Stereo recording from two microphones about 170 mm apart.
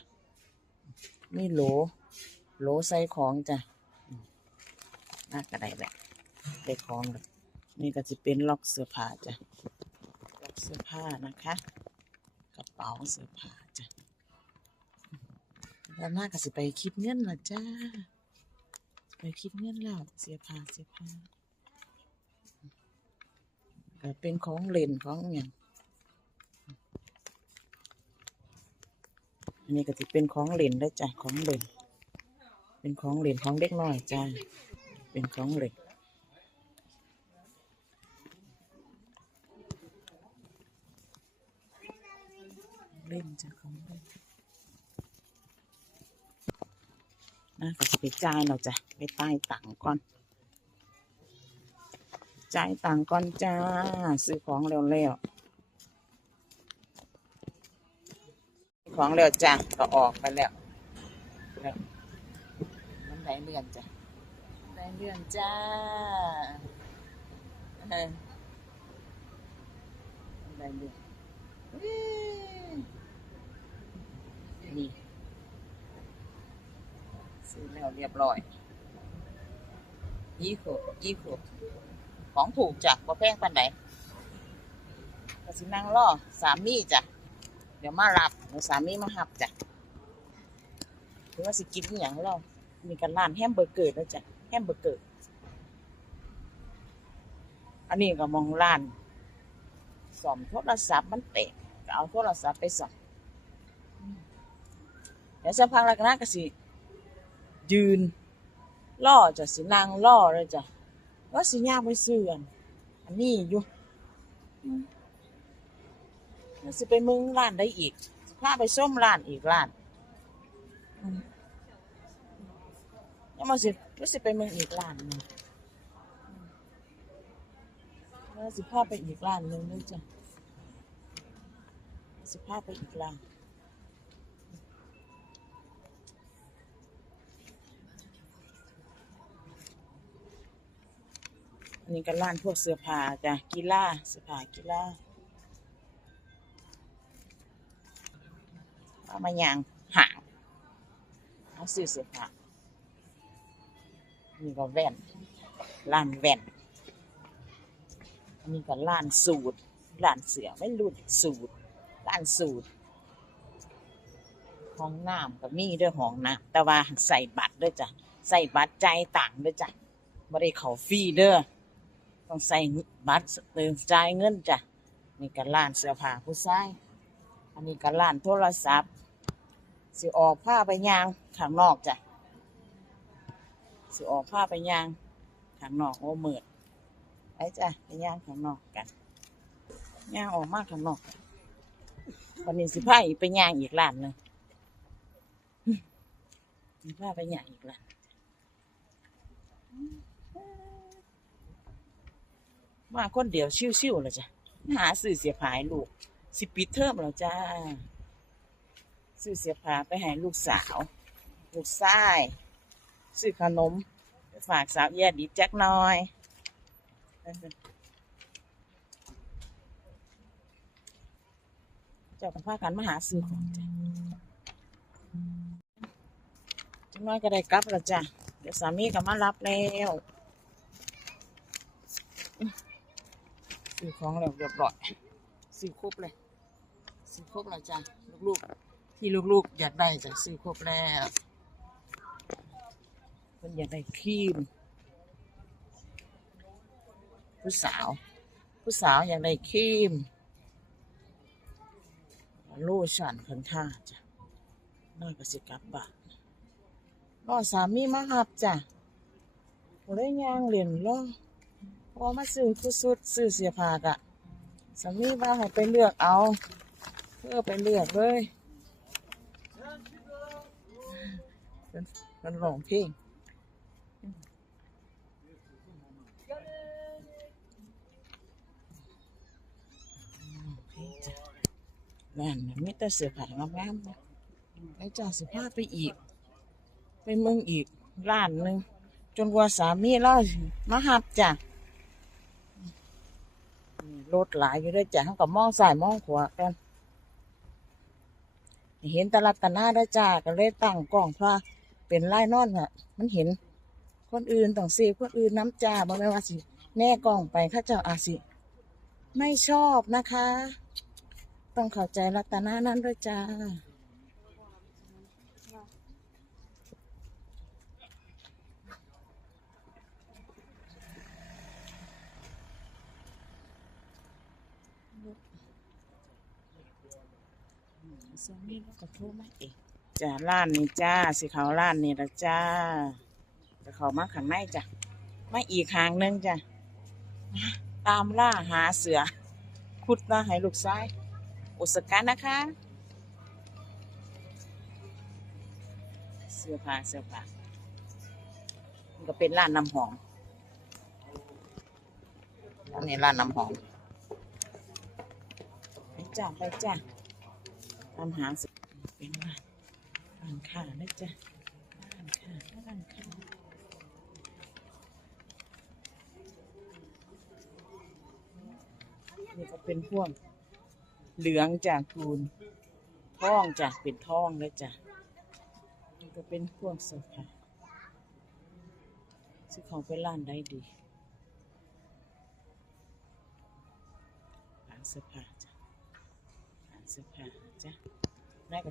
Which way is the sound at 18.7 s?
20° left (ahead or behind).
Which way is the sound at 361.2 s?
50° left (ahead or behind).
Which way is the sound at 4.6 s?
55° left (ahead or behind).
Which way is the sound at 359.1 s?
65° left (ahead or behind).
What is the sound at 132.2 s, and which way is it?
Speech, 5° right (ahead or behind).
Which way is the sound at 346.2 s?
5° right (ahead or behind).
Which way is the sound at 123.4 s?
10° right (ahead or behind).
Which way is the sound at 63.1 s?
15° right (ahead or behind).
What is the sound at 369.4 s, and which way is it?
Speech, 10° right (ahead or behind).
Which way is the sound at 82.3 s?
10° right (ahead or behind).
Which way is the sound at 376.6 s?
15° right (ahead or behind).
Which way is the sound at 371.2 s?
10° right (ahead or behind).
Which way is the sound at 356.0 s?
15° right (ahead or behind).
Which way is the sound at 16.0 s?
5° right (ahead or behind).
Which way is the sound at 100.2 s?
10° right (ahead or behind).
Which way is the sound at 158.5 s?
10° right (ahead or behind).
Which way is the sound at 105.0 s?
15° right (ahead or behind).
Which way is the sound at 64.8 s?
15° right (ahead or behind).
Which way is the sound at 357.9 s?
15° right (ahead or behind).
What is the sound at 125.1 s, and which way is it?
Speech, 45° left (ahead or behind).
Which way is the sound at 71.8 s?
15° right (ahead or behind).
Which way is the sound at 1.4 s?
5° right (ahead or behind).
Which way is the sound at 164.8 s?
10° right (ahead or behind).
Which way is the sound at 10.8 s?
15° left (ahead or behind).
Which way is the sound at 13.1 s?
Centre (ahead or behind).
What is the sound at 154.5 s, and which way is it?
Speech, 15° right (ahead or behind).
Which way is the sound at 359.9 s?
55° left (ahead or behind).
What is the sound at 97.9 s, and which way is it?
A man's voice, 10° right (ahead or behind).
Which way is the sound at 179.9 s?
15° right (ahead or behind).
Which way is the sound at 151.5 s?
15° right (ahead or behind).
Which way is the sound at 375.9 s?
10° right (ahead or behind).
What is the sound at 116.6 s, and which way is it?
A woman's voice, 15° right (ahead or behind).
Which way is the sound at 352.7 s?
10° right (ahead or behind).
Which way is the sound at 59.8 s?
10° right (ahead or behind).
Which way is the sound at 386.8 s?
10° right (ahead or behind).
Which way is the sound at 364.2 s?
50° left (ahead or behind).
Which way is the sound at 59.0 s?
5° right (ahead or behind).